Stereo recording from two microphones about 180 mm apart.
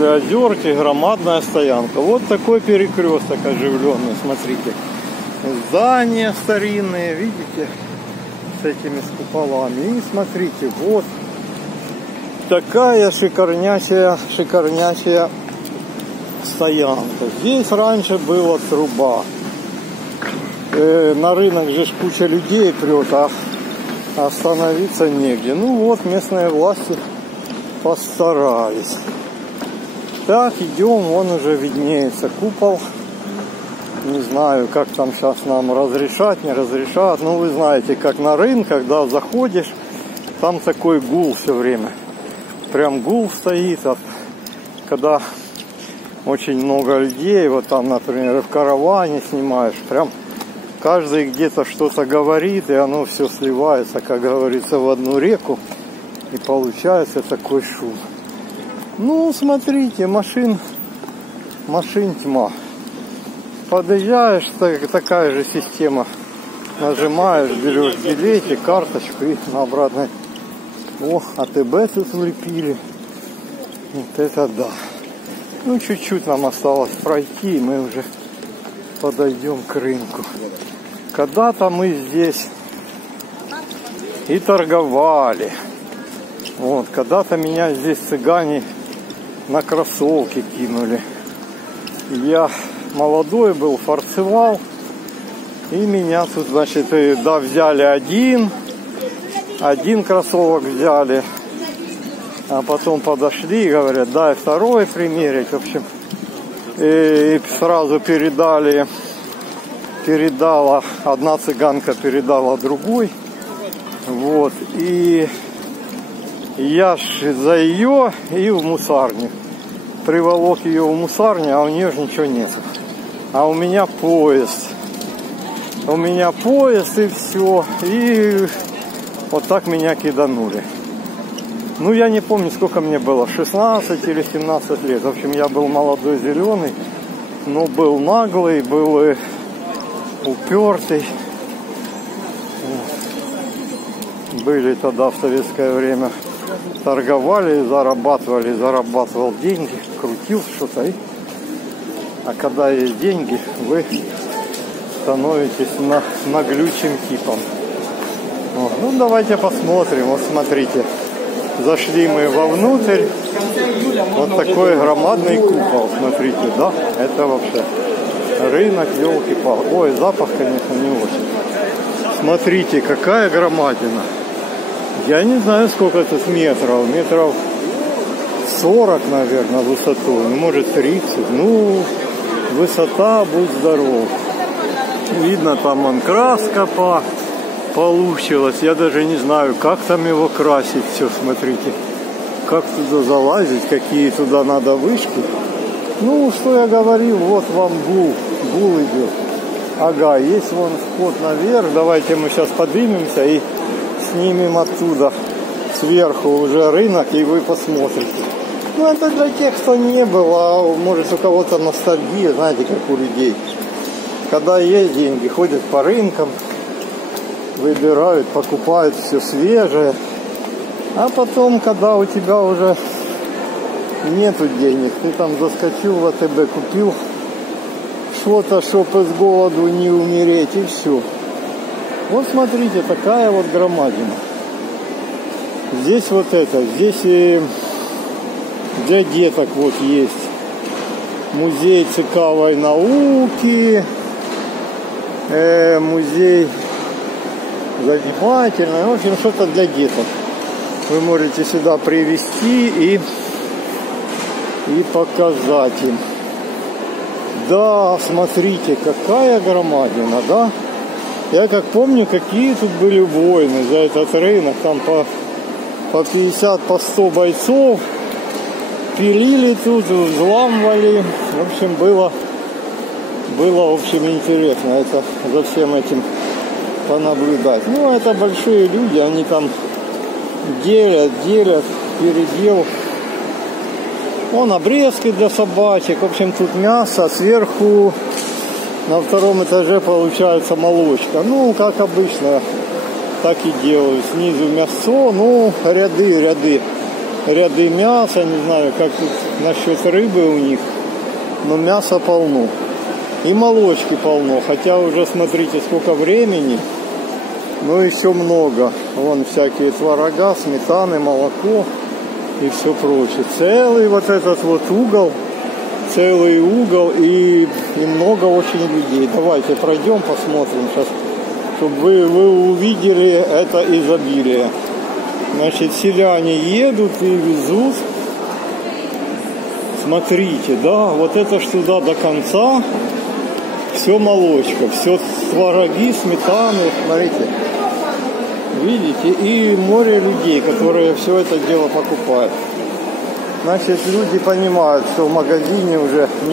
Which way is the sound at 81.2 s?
10° right (ahead or behind).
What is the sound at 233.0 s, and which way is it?
Speech, 30° right (ahead or behind).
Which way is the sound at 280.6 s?
35° right (ahead or behind).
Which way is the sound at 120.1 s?
Centre (ahead or behind).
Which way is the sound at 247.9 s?
20° right (ahead or behind).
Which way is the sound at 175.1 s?
10° right (ahead or behind).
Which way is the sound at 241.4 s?
25° right (ahead or behind).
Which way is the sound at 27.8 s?
20° right (ahead or behind).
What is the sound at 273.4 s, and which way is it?
Speech, 35° right (ahead or behind).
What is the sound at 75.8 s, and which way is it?
Speech, centre (ahead or behind).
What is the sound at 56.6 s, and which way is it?
Speech, 20° right (ahead or behind).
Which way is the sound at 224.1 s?
20° right (ahead or behind).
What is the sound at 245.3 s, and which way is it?
Speech, 20° right (ahead or behind).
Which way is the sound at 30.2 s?
15° right (ahead or behind).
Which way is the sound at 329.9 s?
35° right (ahead or behind).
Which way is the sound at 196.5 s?
30° right (ahead or behind).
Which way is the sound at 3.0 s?
10° right (ahead or behind).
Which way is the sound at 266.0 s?
25° right (ahead or behind).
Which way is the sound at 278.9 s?
30° right (ahead or behind).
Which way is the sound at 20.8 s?
20° right (ahead or behind).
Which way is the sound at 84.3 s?
10° right (ahead or behind).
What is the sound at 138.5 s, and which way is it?
Speech, 5° right (ahead or behind).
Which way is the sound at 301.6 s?
25° right (ahead or behind).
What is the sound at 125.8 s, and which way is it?
Speech, 10° right (ahead or behind).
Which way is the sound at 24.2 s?
20° right (ahead or behind).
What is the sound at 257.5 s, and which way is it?
Speech, 20° right (ahead or behind).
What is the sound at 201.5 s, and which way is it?
Speech, 10° right (ahead or behind).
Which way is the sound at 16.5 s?
20° right (ahead or behind).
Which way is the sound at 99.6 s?
10° right (ahead or behind).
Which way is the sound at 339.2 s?
30° right (ahead or behind).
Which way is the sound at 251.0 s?
20° right (ahead or behind).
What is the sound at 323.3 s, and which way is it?
Speech, 25° right (ahead or behind).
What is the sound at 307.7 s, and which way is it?
Speech, 20° right (ahead or behind).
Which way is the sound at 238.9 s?
30° right (ahead or behind).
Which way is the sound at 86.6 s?
10° right (ahead or behind).